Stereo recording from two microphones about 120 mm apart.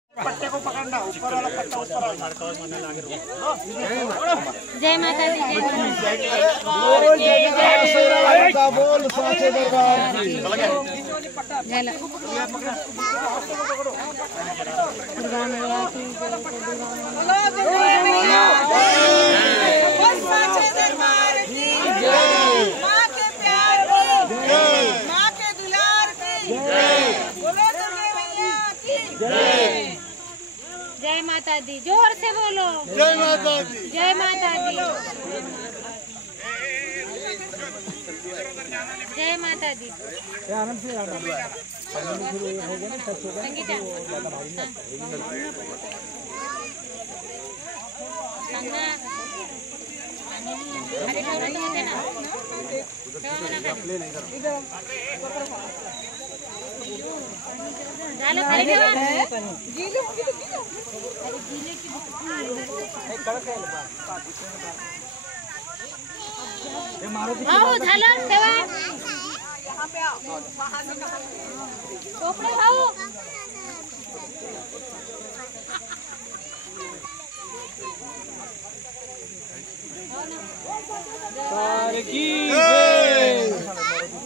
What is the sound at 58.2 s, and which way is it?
Speech, 45° right (ahead or behind).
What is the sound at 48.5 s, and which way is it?
Speech, 50° right (ahead or behind).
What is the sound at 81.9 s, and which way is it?
Music, 60° left (ahead or behind).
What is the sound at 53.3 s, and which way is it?
Speech, 50° right (ahead or behind).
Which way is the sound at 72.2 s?
50° right (ahead or behind).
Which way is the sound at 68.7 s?
30° left (ahead or behind).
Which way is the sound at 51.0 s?
50° right (ahead or behind).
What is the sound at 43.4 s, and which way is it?
Speech, 45° right (ahead or behind).